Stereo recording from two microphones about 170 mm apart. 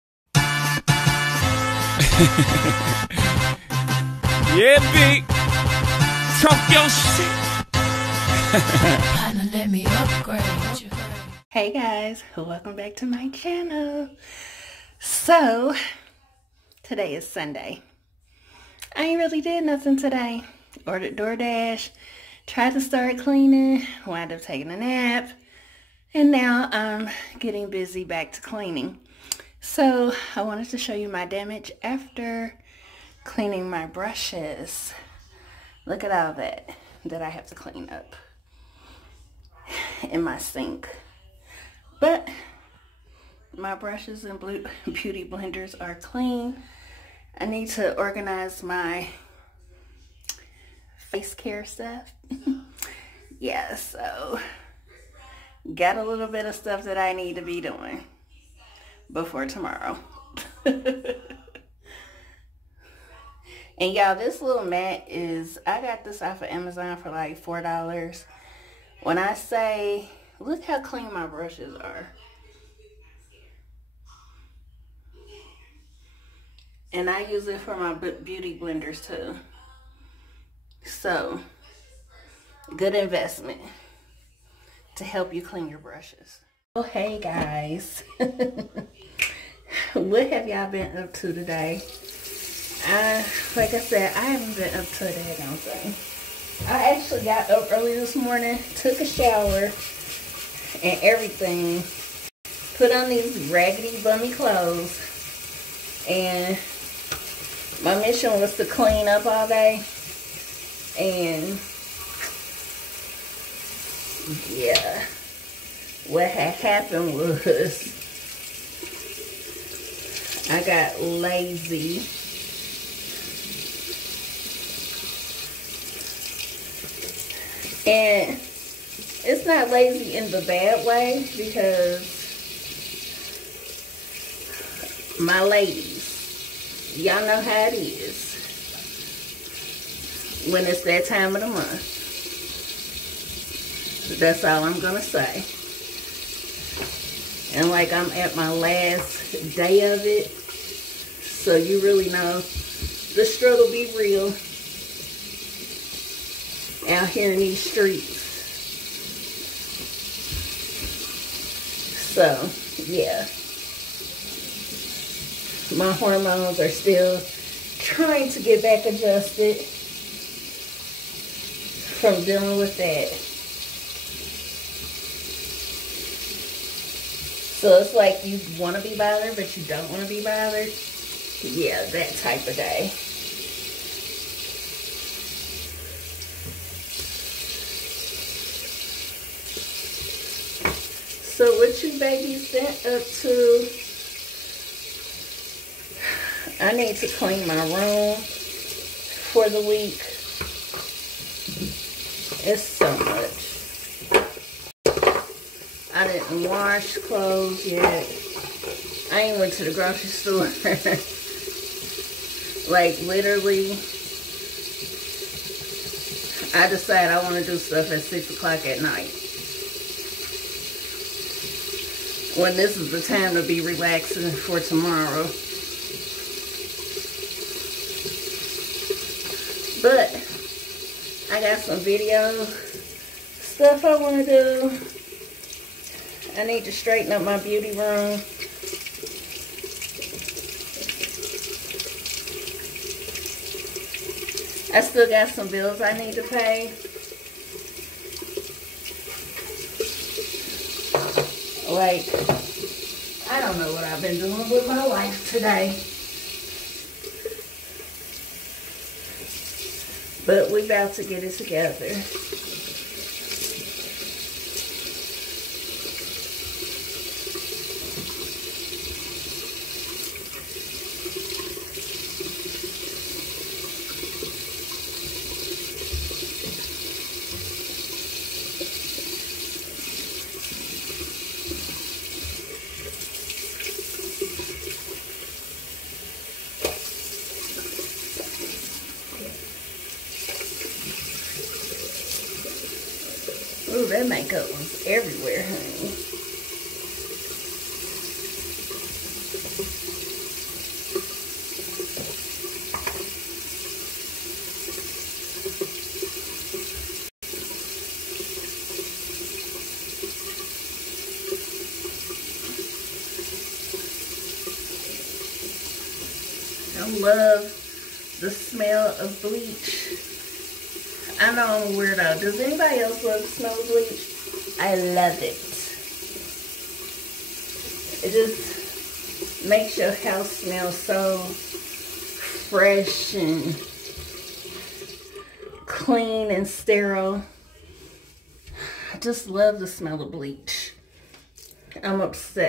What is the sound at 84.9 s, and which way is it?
A woman's voice, centre (ahead or behind).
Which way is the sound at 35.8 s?
10° right (ahead or behind).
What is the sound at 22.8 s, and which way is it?
Speech, 5° left (ahead or behind).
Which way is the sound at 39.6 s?
10° right (ahead or behind).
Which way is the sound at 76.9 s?
15° right (ahead or behind).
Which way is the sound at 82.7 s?
Centre (ahead or behind).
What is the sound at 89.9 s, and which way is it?
Speech, 10° right (ahead or behind).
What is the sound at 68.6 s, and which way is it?
Speech, centre (ahead or behind).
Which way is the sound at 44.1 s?
30° right (ahead or behind).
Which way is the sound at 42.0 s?
5° right (ahead or behind).